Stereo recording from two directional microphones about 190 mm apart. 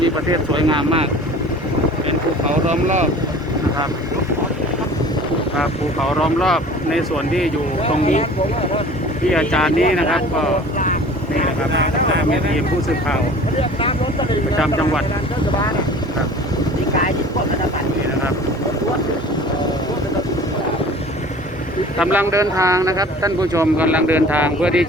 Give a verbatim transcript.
ที่ประเทศสวยงามมากเป็นภูเขาล้อมรอบนะครับครับภูเขาล้อมรอบในส่วนที่อยู่ตรงนี้ที่อาจารย์นี้นะครับก็นี่นะครับมีทีมผู้สื่อข่าวประจำจังหวัดครับนี่นะครับกำลังเดินทางนะครับท่านผู้ชมกำลังเดินทางเพื่อที่จะ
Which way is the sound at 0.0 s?
25° right (ahead or behind).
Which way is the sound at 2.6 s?
40° right (ahead or behind).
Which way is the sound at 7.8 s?
35° left (ahead or behind).